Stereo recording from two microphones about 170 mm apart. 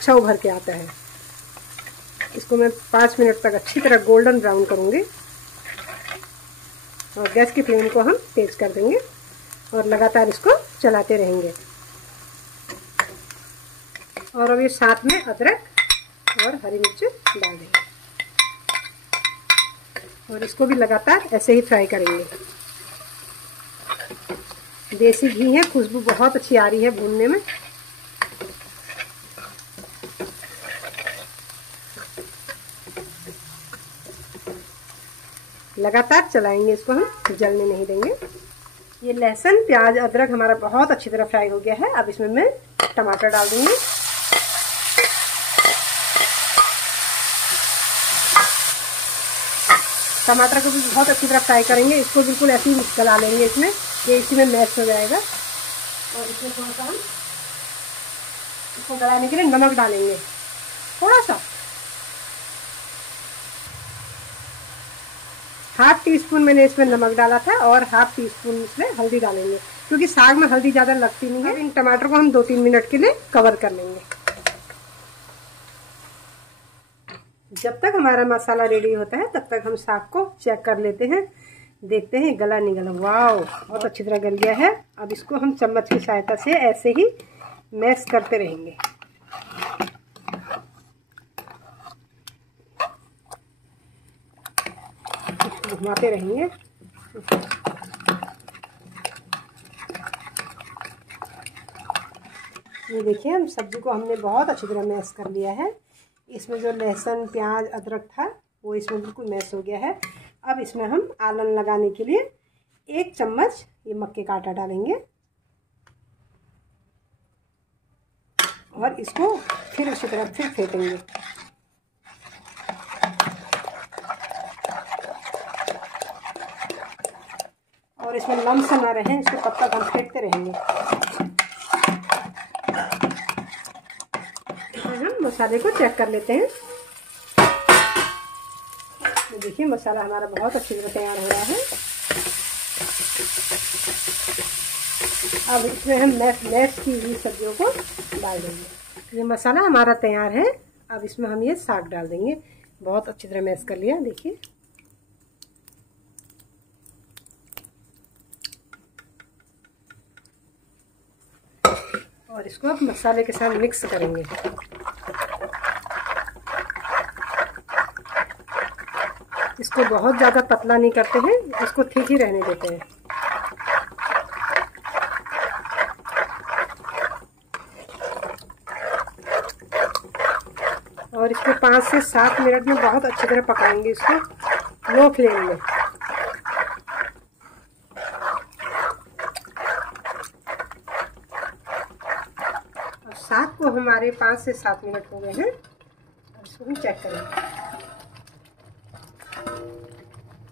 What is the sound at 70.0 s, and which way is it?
Speech, 60° left (ahead or behind).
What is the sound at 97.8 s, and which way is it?
Dog, 15° left (ahead or behind).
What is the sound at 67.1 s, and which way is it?
Speech, 60° left (ahead or behind).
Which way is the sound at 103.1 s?
30° right (ahead or behind).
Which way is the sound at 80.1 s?
35° right (ahead or behind).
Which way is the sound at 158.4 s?
5° left (ahead or behind).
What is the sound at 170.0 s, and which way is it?
Speech, 90° left.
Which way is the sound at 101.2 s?
10° left (ahead or behind).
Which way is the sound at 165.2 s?
5° left (ahead or behind).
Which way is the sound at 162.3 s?
65° left (ahead or behind).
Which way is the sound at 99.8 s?
15° left (ahead or behind).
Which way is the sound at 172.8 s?
5° left (ahead or behind).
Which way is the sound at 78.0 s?
35° right (ahead or behind).